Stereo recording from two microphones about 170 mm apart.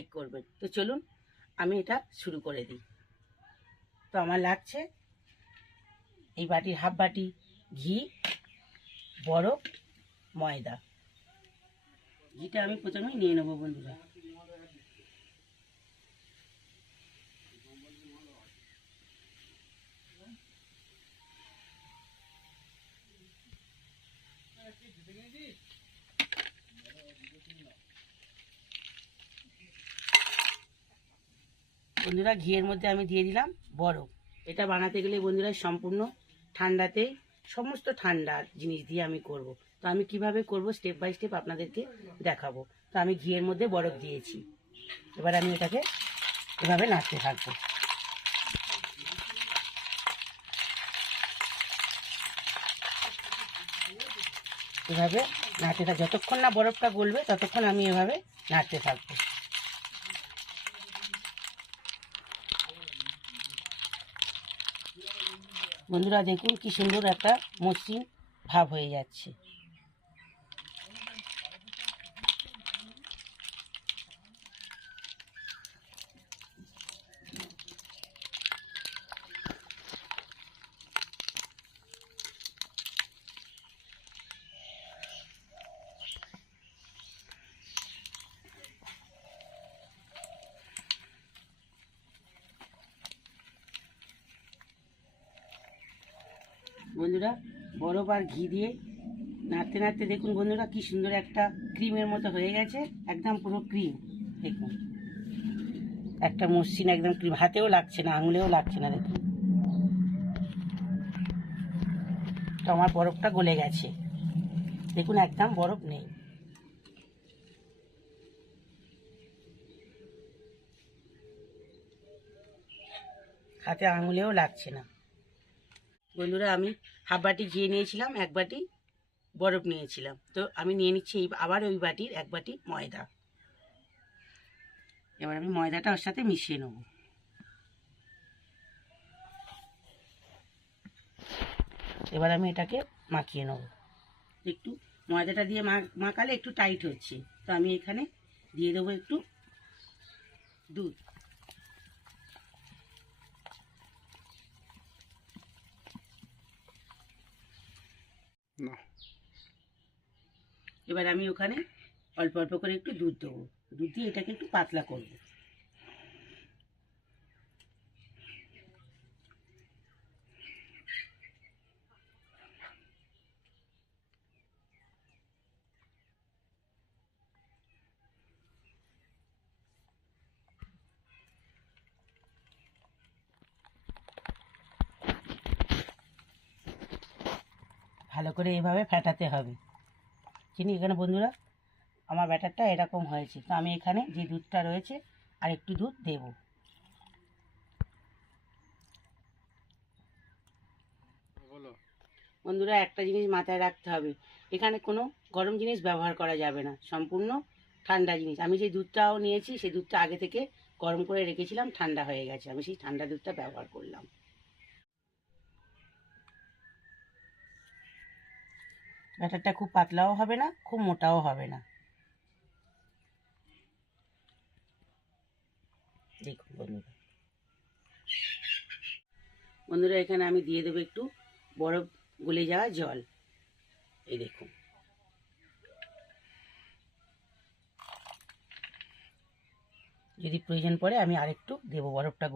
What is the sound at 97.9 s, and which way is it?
Speech, 25° right (ahead or behind).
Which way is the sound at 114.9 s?
15° right (ahead or behind).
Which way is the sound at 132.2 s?
Centre (ahead or behind).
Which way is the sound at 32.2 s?
25° right (ahead or behind).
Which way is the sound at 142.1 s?
10° right (ahead or behind).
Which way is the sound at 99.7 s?
5° right (ahead or behind).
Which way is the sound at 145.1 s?
30° right (ahead or behind).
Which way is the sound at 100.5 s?
20° right (ahead or behind).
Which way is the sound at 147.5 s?
25° right (ahead or behind).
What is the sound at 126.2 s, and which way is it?
Speech, 5° left (ahead or behind).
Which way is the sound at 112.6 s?
15° right (ahead or behind).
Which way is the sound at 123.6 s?
15° right (ahead or behind).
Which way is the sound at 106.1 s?
30° right (ahead or behind).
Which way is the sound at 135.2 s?
5° right (ahead or behind).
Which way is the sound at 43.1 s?
20° right (ahead or behind).